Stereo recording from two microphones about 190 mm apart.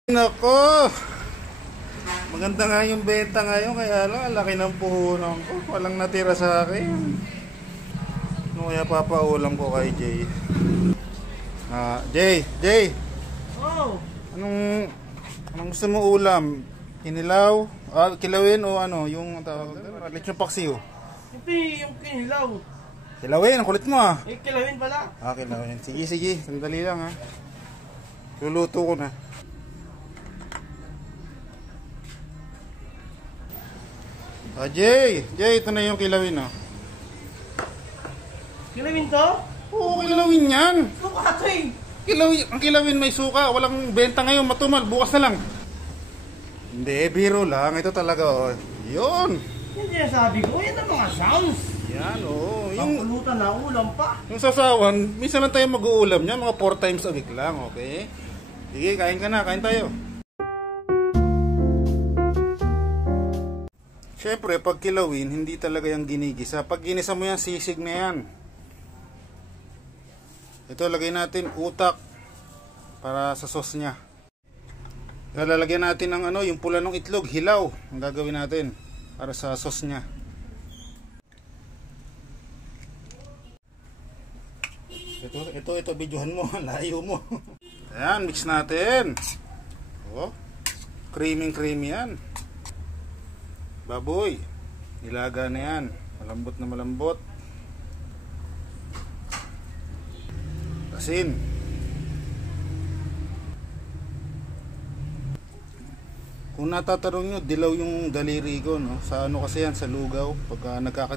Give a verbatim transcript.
Nako, maganda nga yung benta ngayon, kaya lang laki ng puhunan ko, walang natira sa akin. Ano kaya papaulam ko kay Jay? Ah, Jay, Jay. Oh. Anong anong gusto mo ulam? Kinilaw? Ah, kilawin o ano, yung tawag doon, lechon paksiw. Hindi, yung kinilaw. Kilawin, ang kulit mo ah. Eh, kilawin pala. Ah, kilawin. Sige, sige, sandali lang ha. Luluto ko na. Ah, Jay, Jay, ito na yung kilawin oh. Kilawin to? Oo, kilawin yan. Suka to eh. Kilawin, ang kilawin may suka, walang benta ngayon, matumal, bukas na lang. Hindi, biro lang, ito talaga oh. Yun. Yan yung sabi ko, yan ang mga sounds. Yan oh. Yung pulutan na ulam pa. Yung sasawan, minsan lang tayo mag-uulam niya, mga four times a week lang, okay? Sige, kain ka na, kain tayo. Siyempre, pag kilawin, hindi talaga yung ginigisa. Pag ginisa mo yan, sisig na yan. Ito, lagay natin utak para sa sauce niya. Lalagyan natin ng ano, yung pula ng itlog, hilaw. Ang gagawin natin para sa sauce niya. Ito, ito, ito, videohan mo, layo mo. Ayan, mix natin. Oh, creamy creamy yan. Baboy, nilaga na yan, malambot na malambot. Asin. Kung natatanong nyo, dilaw yung daliri ko no? Sa ano kasi yan, sa lugaw. Pagka nagkaka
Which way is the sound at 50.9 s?
50° left (ahead or behind).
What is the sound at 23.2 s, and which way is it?
A man's voice, 15° left (ahead or behind).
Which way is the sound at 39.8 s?
5° left (ahead or behind).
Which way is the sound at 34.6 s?
5° left (ahead or behind).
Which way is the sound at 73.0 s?
Centre (ahead or behind).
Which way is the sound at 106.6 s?
5° right (ahead or behind).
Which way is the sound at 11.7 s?
Centre (ahead or behind).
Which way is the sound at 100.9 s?
Centre (ahead or behind).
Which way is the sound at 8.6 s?
Centre (ahead or behind).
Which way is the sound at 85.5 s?
40° left (ahead or behind).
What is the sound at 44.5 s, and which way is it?
Speech, 10° left (ahead or behind).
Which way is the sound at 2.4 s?
5° right (ahead or behind).